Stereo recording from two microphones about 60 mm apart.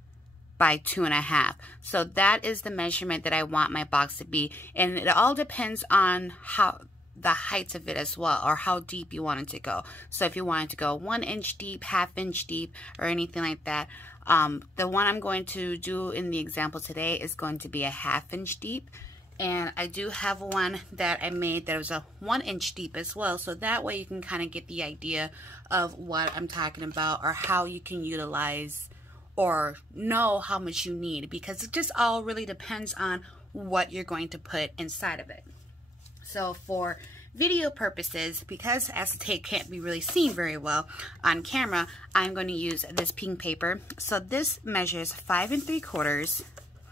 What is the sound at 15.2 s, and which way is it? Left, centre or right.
Speech, left.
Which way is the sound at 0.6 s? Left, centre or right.
Left.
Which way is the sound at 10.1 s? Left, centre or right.
Left.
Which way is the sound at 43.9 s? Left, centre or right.
Left.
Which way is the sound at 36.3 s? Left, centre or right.
Left.